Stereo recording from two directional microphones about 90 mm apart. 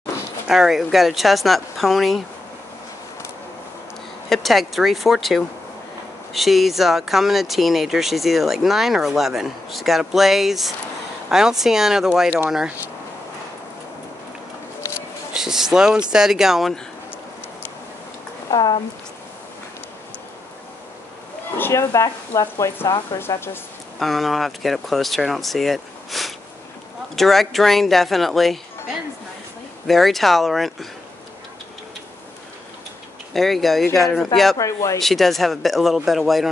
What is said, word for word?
Alright, we've got a chestnut pony. Hip tag three four two. She's uh, coming a teenager. She's either like nine or eleven. She's got a blaze. I don't see any of the white on her. She's slow and steady going. Um, does she have a back left white sock, or is that just... I don't know. I'll have to get up close to her. I don't see it. Direct drain, definitely. Bends nicely. Very tolerant. There you go. You she got her. Yep. Right white. She does have a, bit, a little bit of white on her.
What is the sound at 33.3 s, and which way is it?
Speech, centre (ahead or behind).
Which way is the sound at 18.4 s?
50° left (ahead or behind).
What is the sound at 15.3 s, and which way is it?
Speech, 5° right (ahead or behind).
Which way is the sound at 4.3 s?
Centre (ahead or behind).